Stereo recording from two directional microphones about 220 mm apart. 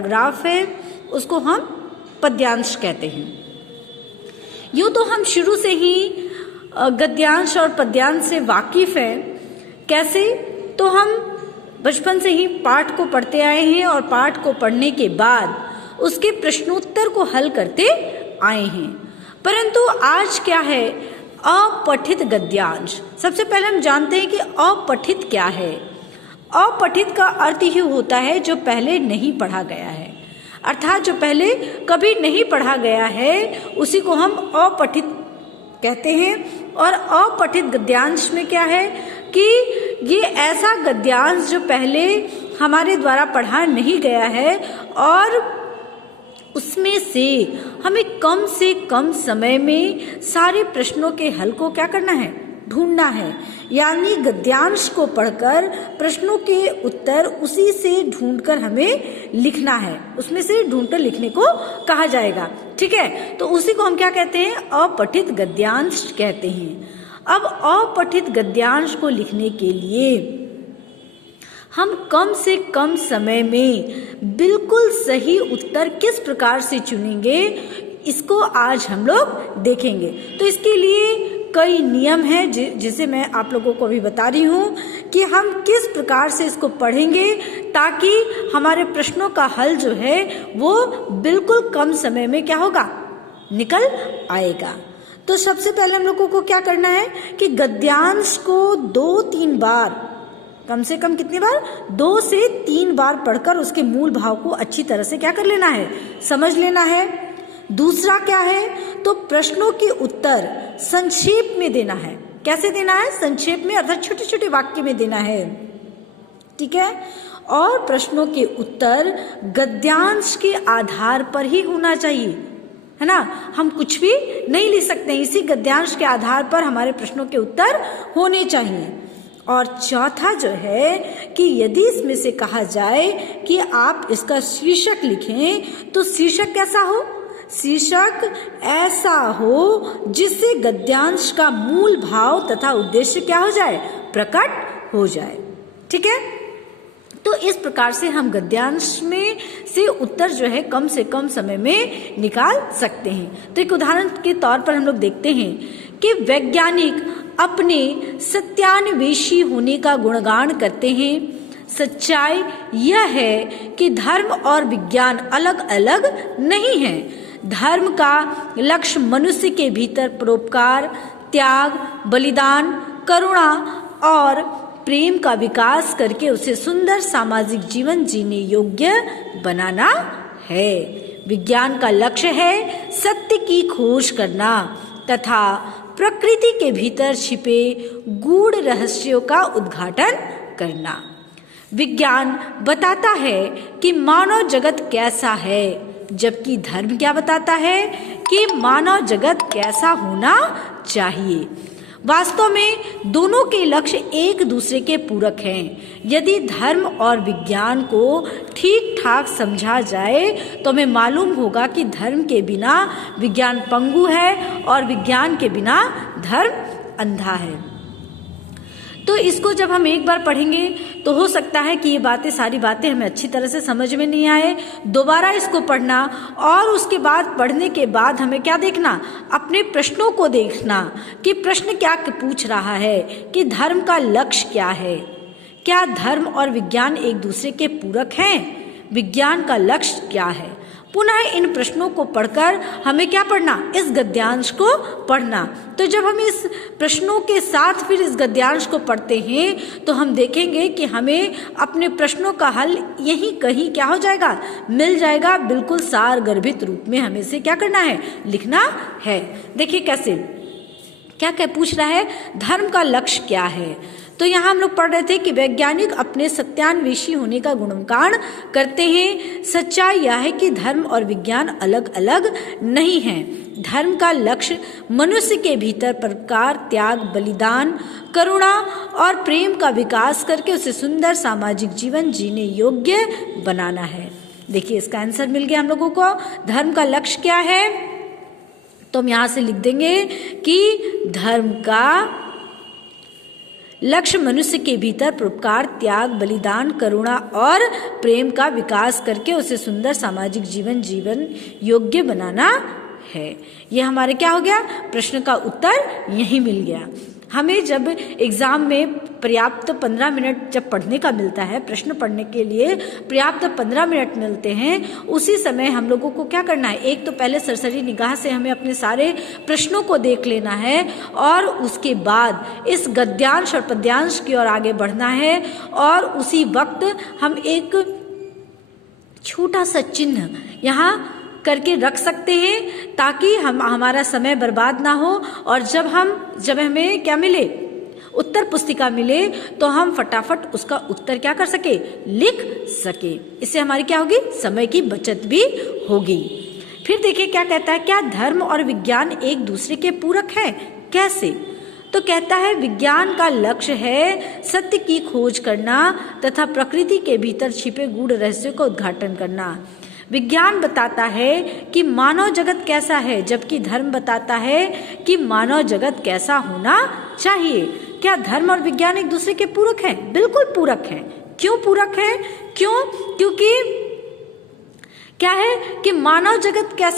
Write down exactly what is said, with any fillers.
Graph है उसको हम पद्यांश कहते हैं। यूँ तो हम शुरू से ही गद्यांश और पद्यांश से वाकिफ हैं। कैसे? तो हम बचपन से ही पाठ को पढ़ते आए हैं और पाठ को पढ़ने के बाद उसके प्रश्नोत्तर को हल करते आए हैं। परंतु आज क्या है अपठित गद्यांश। सबसे पहले हम जानते हैं कि अपठित क्या है। अपठित का अर्थ ही होता है जो पहले नहीं पढ़ा गया है, अर्थात जो पहले कभी नहीं पढ़ा गया है उसी को हम अपठित कहते हैं। और अपठित गद्यांश में क्या है कि ये ऐसा गद्यांश जो पहले हमारे द्वारा पढ़ा नहीं गया है और उसमें से हमें कम से कम समय में सारे प्रश्नों के हल को क्या करना है, ढूंढना है। यानी गद्यांश को पढ़कर प्रश्नों के उत्तर उसी से ढूंढकर हमें लिखना है, उसमें से ढूंढकर लिखने को कहा जाएगा। ठीक है, तो उसी को हम क्या कहते हैं, अपठित गद्यांश कहते हैं। अब अपठित गद्यांश को लिखने के लिए हम कम से कम समय में बिल्कुल सही उत्तर किस प्रकार से चुनेंगे इसको आज हम लोग देखेंगे। तो इसके लिए कई नियम हैं जिसे मैं आप लोगों को अभी बता रही हूँ कि हम किस प्रकार से इसको पढ़ेंगे ताकि हमारे प्रश्नों का हल जो है वो बिल्कुल कम समय में क्या होगा, निकल आएगा। तो सबसे पहले हम लोगों को क्या करना है कि गद्यांश को दो तीन बार, कम से कम कितनी बार, दो से तीन बार पढ़कर उसके मूल भाव को अच्छी तरह से क्या कर लेना है, समझ लेना है। दूसरा क्या है, तो प्रश्नों के उत्तर संक्षेप में देना है। कैसे देना है, संक्षेप में, अर्थात छोटे छोटे वाक्य में देना है। ठीक है, और प्रश्नों के उत्तर गद्यांश के आधार पर ही होना चाहिए, है ना। हम कुछ भी नहीं लिख सकते, इसी गद्यांश के आधार पर हमारे प्रश्नों के उत्तर होने चाहिए। और चौथा जो है कि यदि इसमें से कहा जाए कि आप इसका शीर्षक लिखें तो शीर्षक कैसा हो, शीर्षक ऐसा हो जिससे गद्यांश का मूल भाव तथा उद्देश्य क्या हो जाए, प्रकट हो जाए। ठीक है, तो इस प्रकार से हम गद्यांश में से उत्तर जो है कम से कम समय में निकाल सकते हैं। तो एक उदाहरण के तौर पर हम लोग देखते हैं कि वैज्ञानिक अपने सत्यान्वेषी होने का गुणगान करते हैं। सच्चाई यह है कि धर्म और विज्ञान अलग अलग नहीं है। धर्म का लक्ष्य मनुष्य के भीतर परोपकार, त्याग, बलिदान, करुणा और प्रेम का विकास करके उसे सुंदर सामाजिक जीवन जीने योग्य बनाना है। विज्ञान का लक्ष्य है सत्य की खोज करना तथा प्रकृति के भीतर छिपे गूढ़ रहस्यों का उद्घाटन करना। विज्ञान बताता है कि मानव जगत कैसा है, जबकि धर्म क्या बताता है कि मानव जगत कैसा होना चाहिए। वास्तव में दोनों के लक्ष्य एक दूसरे के पूरक हैं। यदि धर्म और विज्ञान को ठीक ठाक समझा जाए तो हमें मालूम होगा कि धर्म के बिना विज्ञान पंगु है और विज्ञान के बिना धर्म अंधा है। तो इसको जब हम एक बार पढ़ेंगे तो हो सकता है कि ये बातें सारी बातें हमें अच्छी तरह से समझ में नहीं आए। दोबारा इसको पढ़ना और उसके बाद पढ़ने के बाद हमें क्या देखना, अपने प्रश्नों को देखना कि प्रश्न क्या पूछ रहा है, कि धर्म का लक्ष्य क्या है। क्या धर्म और विज्ञान एक दूसरे के पूरक हैं? विज्ञान का लक्ष्य क्या है? पुनः इन प्रश्नों को पढ़कर हमें क्या पढ़ना, इस गद्यांश को पढ़ना। तो जब हम इस प्रश्नों के साथ फिर इस गद्यांश को पढ़ते हैं तो हम देखेंगे कि हमें अपने प्रश्नों का हल यहीं कहीं क्या हो जाएगा, मिल जाएगा। बिल्कुल सारगर्भित रूप में हमें से क्या करना है, लिखना है। देखिए कैसे, क्या क्या पूछ रहा है, धर्म का लक्ष्य क्या है। तो यहाँ हम लोग पढ़ रहे थे कि वैज्ञानिक अपने सत्यान्वेषी होने का गुणगान करते हैं। सच्चाई यह है कि धर्म और विज्ञान अलग अलग नहीं हैं। धर्म का लक्ष्य मनुष्य के भीतर परोपकार, त्याग, बलिदान, करुणा और प्रेम का विकास करके उसे सुंदर सामाजिक जीवन जीने योग्य बनाना है। देखिए इसका आंसर मिल गया हम लोगों को। धर्म का लक्ष्य क्या है, तो हम यहाँ से लिख देंगे कि धर्म का लक्ष्य मनुष्य के भीतर परोपकार, त्याग, बलिदान, करुणा और प्रेम का विकास करके उसे सुंदर सामाजिक जीवन जीवन योग्य बनाना है। यह हमारे क्या हो गया, प्रश्न का उत्तर यही मिल गया। हमें जब एग्जाम में पर्याप्त पंद्रह मिनट जब पढ़ने का मिलता है, प्रश्न पढ़ने के लिए पर्याप्त पंद्रह मिनट मिलते हैं, उसी समय हम लोगों को क्या करना है, एक तो पहले सरसरी निगाह से हमें अपने सारे प्रश्नों को देख लेना है और उसके बाद इस गद्यांश और पद्यांश की ओर आगे बढ़ना है। और उसी वक्त हम एक छोटा सा चिन्ह यहाँ करके रख सकते हैं ताकि हम हमारा समय बर्बाद ना हो, और जब हम जब हमें क्या मिले, उत्तर पुस्तिका मिले, तो हम फटाफट उसका उत्तर क्या कर सके, लिख सके। इससे हमारी क्या होगी, समय की बचत भी होगी। फिर देखिए क्या कहता है, क्या धर्म और विज्ञान एक दूसरे के पूरक है, कैसे। तो कहता है विज्ञान का लक्ष्य है सत्य की खोज करना तथा प्रकृति के भीतर छिपे गूढ़ रहस्यों का उद्घाटन करना। विज्ञान बताता है कि मानव जगत कैसा है, जबकि धर्म बताता है कि मानव जगत कैसा होना चाहिए। क्या धर्म और विज्ञान एक दूसरे के पूरक हैं? बिल्कुल पूरक हैं। क्यों पूरक हैं? क्यों? क्योंकि क्या है कि मानव जगत कैसा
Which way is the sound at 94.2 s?
15° left (ahead or behind).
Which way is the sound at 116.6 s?
15° left (ahead or behind).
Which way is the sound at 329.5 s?
5° left (ahead or behind).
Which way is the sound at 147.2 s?
5° left (ahead or behind).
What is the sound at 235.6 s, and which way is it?
A woman's voice, 5° left (ahead or behind).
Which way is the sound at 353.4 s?
5° left (ahead or behind).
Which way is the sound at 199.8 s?
5° left (ahead or behind).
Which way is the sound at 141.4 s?
20° left (ahead or behind).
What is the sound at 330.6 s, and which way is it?
A woman's voice, 5° left (ahead or behind).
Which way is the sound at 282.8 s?
Centre (ahead or behind).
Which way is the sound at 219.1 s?
5° left (ahead or behind).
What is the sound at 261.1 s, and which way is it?
A woman's voice, 5° left (ahead or behind).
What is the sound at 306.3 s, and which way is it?
A woman's voice, 5° left (ahead or behind).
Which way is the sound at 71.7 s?
5° left (ahead or behind).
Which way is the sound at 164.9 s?
5° left (ahead or behind).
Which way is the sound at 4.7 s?
Centre (ahead or behind).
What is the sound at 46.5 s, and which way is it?
A woman's voice, 5° left (ahead or behind).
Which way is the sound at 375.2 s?
5° left (ahead or behind).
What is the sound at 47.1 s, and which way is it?
A woman's voice, 5° left (ahead or behind).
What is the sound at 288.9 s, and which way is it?
A woman's voice, 5° left (ahead or behind).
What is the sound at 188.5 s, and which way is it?
A woman's voice, centre (ahead or behind).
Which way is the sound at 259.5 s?
5° left (ahead or behind).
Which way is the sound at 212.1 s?
5° left (ahead or behind).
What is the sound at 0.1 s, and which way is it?
A woman's voice, centre (ahead or behind).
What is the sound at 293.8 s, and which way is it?
A woman's voice, centre (ahead or behind).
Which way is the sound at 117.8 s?
15° left (ahead or behind).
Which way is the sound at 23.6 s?
Centre (ahead or behind).